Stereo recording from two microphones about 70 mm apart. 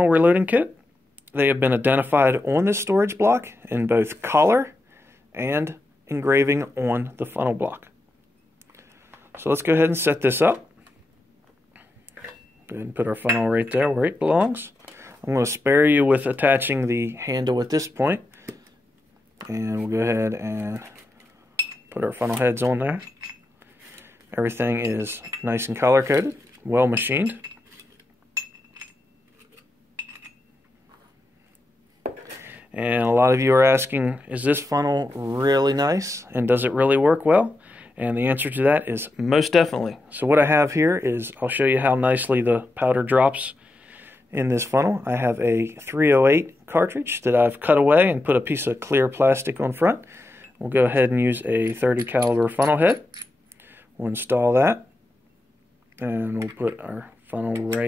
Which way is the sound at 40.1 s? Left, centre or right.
Right.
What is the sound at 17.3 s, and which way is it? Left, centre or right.
Speech, right.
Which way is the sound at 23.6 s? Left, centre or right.
Right.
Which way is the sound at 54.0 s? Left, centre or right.
Right.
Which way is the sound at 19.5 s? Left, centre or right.
Right.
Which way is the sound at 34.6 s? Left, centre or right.
Right.